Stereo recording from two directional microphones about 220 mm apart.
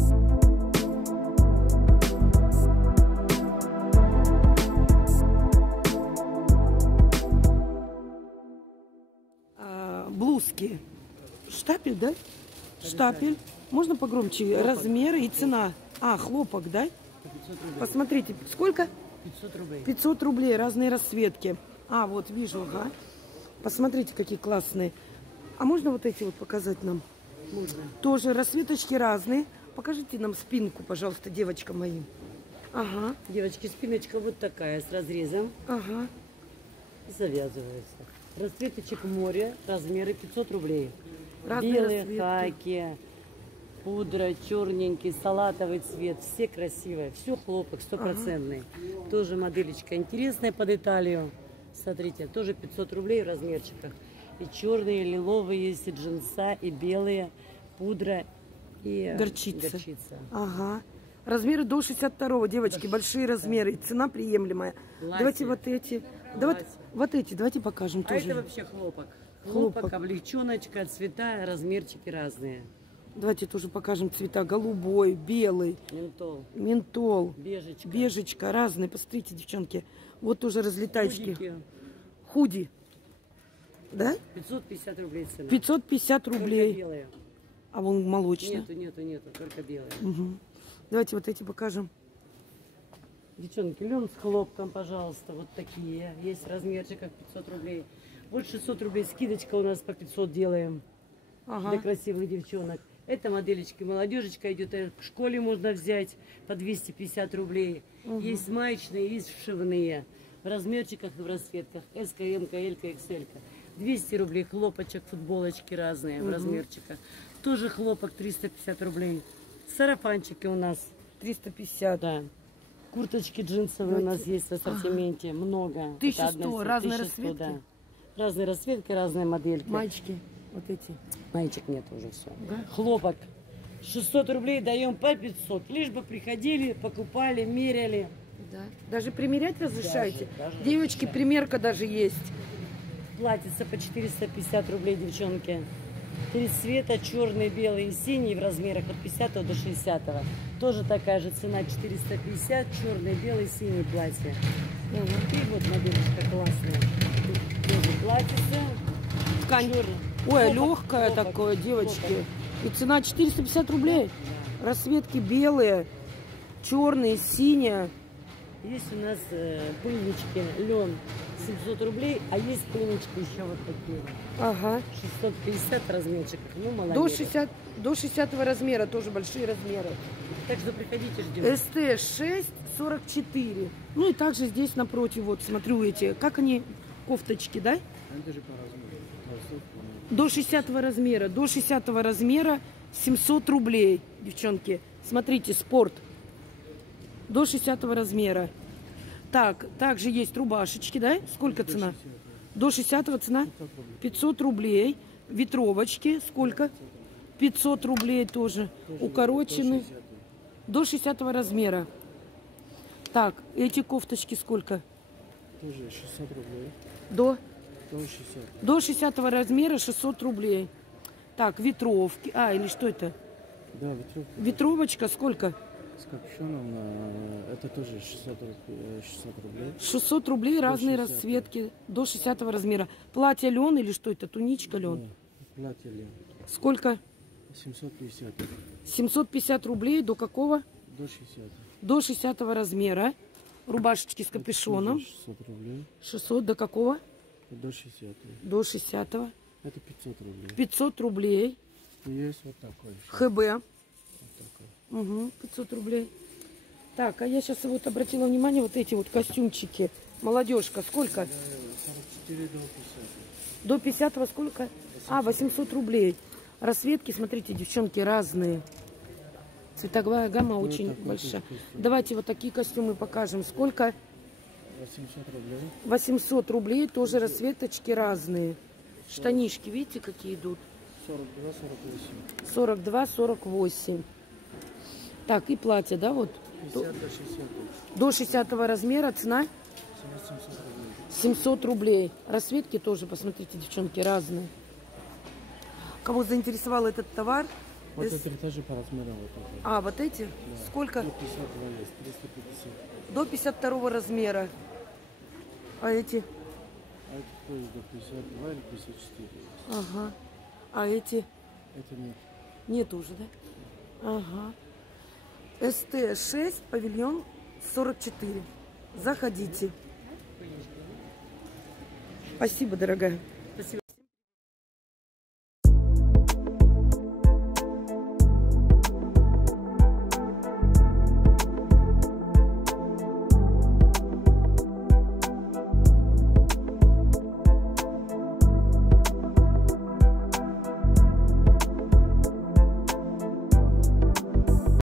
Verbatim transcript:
Блузки. Штапель, да? Штапель. Можно погромче? Хлопок. Размеры и цена. А, хлопок, да? Посмотрите, сколько? пятьсот рублей. пятьсот рублей, разные расцветки. А, вот вижу, ага. Посмотрите, какие классные. А можно вот эти вот показать нам? Можно. Тоже расцветочки разные. Покажите нам спинку, пожалуйста, девочкам моим. Ага. Девочки, спиночка вот такая, с разрезом. Ага. Завязывается. Расцветочек море, размеры пятьсот рублей. Разные белые расцветки. Хаки, пудра, черненький, салатовый цвет. Все красивые. Все хлопок, стопроцентный. Ага. Тоже моделечка интересная под Италию. Смотрите, тоже пятьсот рублей в размерчиках. И черные, и лиловые есть, и джинса, и белые, пудра, и горчица. горчица. Ага. Размеры до шестьдесят второго, девочки, до большие размеры, цена приемлемая. Ласи. Давайте вот эти, давайте, вот эти, давайте покажем а тоже. Это вообще хлопок. Хлопок, хлопок, облегченочка, цвета, размерчики разные. Давайте тоже покажем цвета. Голубой, белый. Ментол. Ментол. Бежечка. Бежечка, разные. Посмотрите, девчонки. Вот тоже разлетаечки. Худики. Худи. Да? пятьсот пятьдесят рублей цена. пятьсот пятьдесят рублей. Только белые. А вон молочный. Нету, нету, нету, только белые. Угу. Давайте вот эти покажем. Девчонки, лен с хлопком, пожалуйста, вот такие. Есть в размерчиках пятьсот рублей. Вот шестьсот рублей скидочка у нас по пятьсот делаем. Ага. Для красивых девчонок. Это моделечки, молодежечка идет, в школе можно взять по двести пятьдесят рублей. Угу. Есть маечные, есть вшивные. В размерчиках и в расцветках. эс ка, эм ка, эль ка, икс эль ка. двести рублей хлопочек, футболочки разные угу. в размерчиках. Тоже хлопок триста пятьдесят рублей. Сарафанчики у нас триста пятьдесят. Да. Курточки джинсовые Давайте. у нас есть в ассортименте. Ага. Много. тысяча сто, разные расцветки. Да. Разные расцветки, разные модельки. Мальчики, вот эти. Маечек нет уже все. Да? Хлопок. шестьсот рублей даем по пятьсот. Лишь бы приходили, покупали, меряли. Да. Даже примерять разрешаете? Даже, даже Девочки, разрешаем. Примерка даже есть. Платьица по четыреста пятьдесят рублей, девчонки. Три цвета, черный, белый и синий в размерах от пятидесятого до шестидесятого. Тоже такая же цена, четыреста пятьдесят, черный, белый, синий платье. Угу. И вот моделечка классная. Тоже платьице. Ткань. Ой, хлопок, легкое хлопок, такое, девочки. Хлопок. И цена четыреста пятьдесят рублей. Да. Расцветки белые, черные, синие. Есть у нас э, пыльнички, лен семьсот рублей, а есть пыльнички еще вот такие. Ага. шестьсот пятьдесят размерчиков, ну молодец. До шестидесятого, до шестидесятого размера, тоже большие размеры. Так что приходите, ждем. эс тэ шесть сорок четыре. Ну и также здесь напротив, вот смотрю эти, как они, кофточки, да? Они тоже по-разному. До шестидесятого размера. До шестидесятого размера семьсот рублей, девчонки. Смотрите, спорт. До шестидесятого размера. Так, также есть рубашечки, да? Сколько цена? До шестидесятого цена пятьсот рублей. Ветровочки. Сколько? пятьсот рублей тоже. Укорочены. До шестидесятого размера. Так, эти кофточки сколько? Тоже шестьсот рублей. До? До шестидесятого. До шестидесятого размера шестьсот рублей. Так, ветровки. А, или что это? Да, ветровка. Ветровочка сколько? С капюшоном, это тоже шестьсот рублей. шестьсот рублей, разные расцветки. До шестидесятого размера. Платье лен или что это? Туничка лен? Да, платье лен. Сколько? семьсот пятьдесят. семьсот пятьдесят рублей до какого? До шестидесятого. До шестидесятого размера. Рубашечки с капюшоном. шестьсот рублей. шестьсот до какого? До шестидесятого. До шестидесятого. Это пятьсот рублей. пятьсот рублей. Есть вот такой. ХБ. Вот такой. Угу, пятьсот рублей. Так, а я сейчас вот обратила внимание, вот эти вот костюмчики. Молодежка, сколько? сорок четыре до пятидесятого. До пятидесятого сколько? восемьсот. А, восемьсот рублей. Расцветки, смотрите, девчонки, разные. Цветовая гамма ну, очень большая. Костюм. Давайте вот такие костюмы покажем. Сколько? восемьсот рублей. восемьсот рублей, тоже расцветочки разные. сорок. Штанишки, видите, какие идут? сорок два сорок восемь. сорок два сорок восемь. Так, и платье, да, вот? пятьдесят до шестидесятого. До шестидесятого размера цена? семьсот рублей. семьсот рублей. Расцветки тоже, посмотрите, девчонки, разные. Кого заинтересовал этот товар? Вот это тоже по размеру. Вот это. А, вот эти? Да. Сколько? До пятьдесят два есть, триста пятьдесят. До пятьдесят второго размера. А эти? А эти тоже до пятьдесят два или пятьдесят четыре есть. Ага. А эти? Это нет. Нет уже, да? Ага. эс тэ шесть, павильон сорок четыре. Заходите. Спасибо, дорогая. Спасибо.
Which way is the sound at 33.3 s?
40° right (ahead or behind).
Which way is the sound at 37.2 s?
35° right (ahead or behind).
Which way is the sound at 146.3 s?
35° left (ahead or behind).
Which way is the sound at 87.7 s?
25° left (ahead or behind).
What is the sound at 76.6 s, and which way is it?
Speech, 20° left (ahead or behind).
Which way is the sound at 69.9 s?
55° right (ahead or behind).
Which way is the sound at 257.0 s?
25° left (ahead or behind).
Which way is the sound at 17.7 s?
10° left (ahead or behind).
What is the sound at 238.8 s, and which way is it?
Speech, 25° left (ahead or behind).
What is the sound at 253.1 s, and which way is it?
Speech, 15° left (ahead or behind).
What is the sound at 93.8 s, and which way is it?
Speech, 25° right (ahead or behind).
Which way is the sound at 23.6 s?
15° left (ahead or behind).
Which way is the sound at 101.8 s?
35° left (ahead or behind).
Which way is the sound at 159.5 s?
25° left (ahead or behind).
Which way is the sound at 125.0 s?
25° left (ahead or behind).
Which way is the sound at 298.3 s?
30° right (ahead or behind).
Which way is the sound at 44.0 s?
30° right (ahead or behind).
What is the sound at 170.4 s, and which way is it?
Speech, 30° left (ahead or behind).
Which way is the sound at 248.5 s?
15° left (ahead or behind).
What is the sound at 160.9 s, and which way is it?
Speech, 25° left (ahead or behind).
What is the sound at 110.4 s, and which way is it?
Speech, 35° left (ahead or behind).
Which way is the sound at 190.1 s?
35° left (ahead or behind).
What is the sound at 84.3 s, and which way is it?
Speech, 45° right (ahead or behind).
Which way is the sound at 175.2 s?
45° right (ahead or behind).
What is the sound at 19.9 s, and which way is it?
Speech, 15° left (ahead or behind).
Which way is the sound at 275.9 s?
10° left (ahead or behind).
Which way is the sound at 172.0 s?
30° left (ahead or behind).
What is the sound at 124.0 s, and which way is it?
Speech, 10° left (ahead or behind).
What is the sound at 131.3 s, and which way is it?
A man's voice, 15° left (ahead or behind).